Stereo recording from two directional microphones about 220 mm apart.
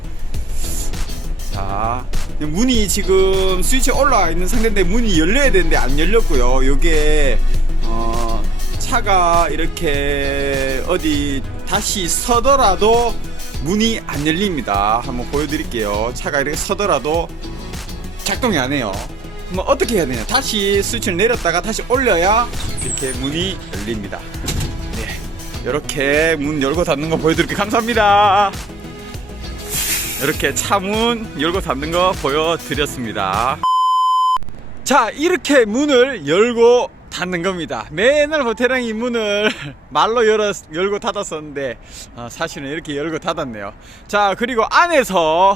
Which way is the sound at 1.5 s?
20° right (ahead or behind).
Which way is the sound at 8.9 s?
30° right (ahead or behind).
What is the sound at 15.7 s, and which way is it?
Speech, 20° right (ahead or behind).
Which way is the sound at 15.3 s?
Centre (ahead or behind).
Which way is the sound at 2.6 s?
15° right (ahead or behind).